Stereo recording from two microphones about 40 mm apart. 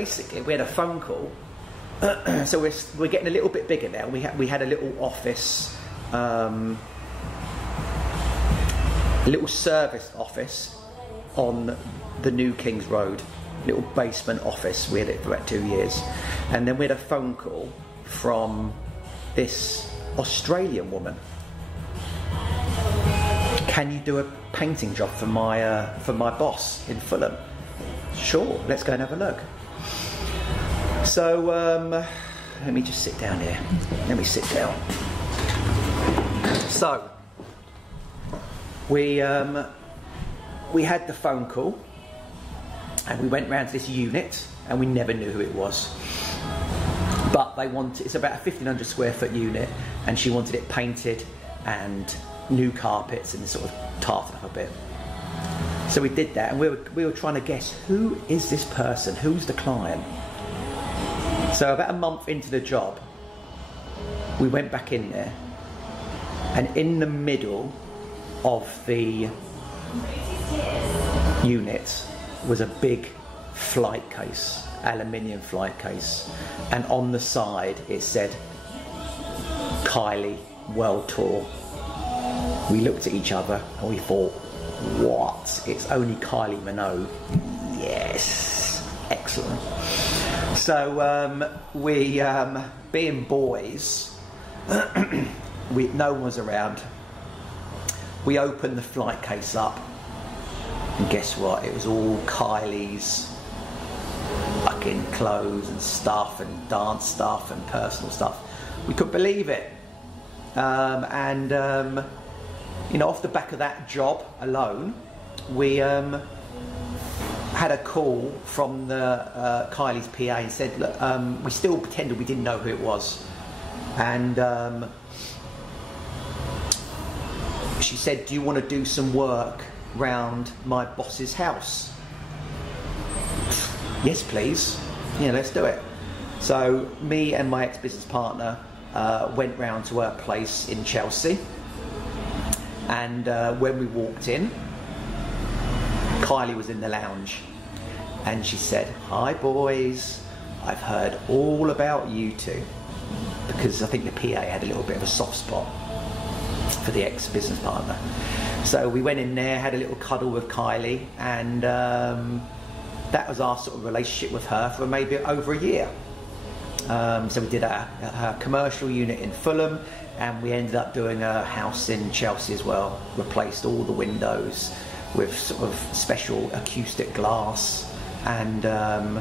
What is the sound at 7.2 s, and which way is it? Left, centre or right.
Music, centre.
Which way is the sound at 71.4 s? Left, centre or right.
Left.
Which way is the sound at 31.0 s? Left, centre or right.
Left.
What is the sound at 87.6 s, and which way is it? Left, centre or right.
Music, left.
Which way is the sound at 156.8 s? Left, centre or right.
Left.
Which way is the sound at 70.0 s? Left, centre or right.
Centre.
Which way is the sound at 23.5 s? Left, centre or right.
Left.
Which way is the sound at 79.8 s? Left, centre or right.
Left.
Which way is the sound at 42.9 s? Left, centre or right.
Left.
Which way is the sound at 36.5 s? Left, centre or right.
Left.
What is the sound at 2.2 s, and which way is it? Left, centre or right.
Speech, left.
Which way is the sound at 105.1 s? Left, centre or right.
Left.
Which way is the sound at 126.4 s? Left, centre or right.
Centre.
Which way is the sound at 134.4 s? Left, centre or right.
Left.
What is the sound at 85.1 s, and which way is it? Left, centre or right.
Speech, left.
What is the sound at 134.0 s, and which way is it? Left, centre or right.
A man's voice, left.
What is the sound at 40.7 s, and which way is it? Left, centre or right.
Speech, left.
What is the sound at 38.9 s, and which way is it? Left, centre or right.
Speech, left.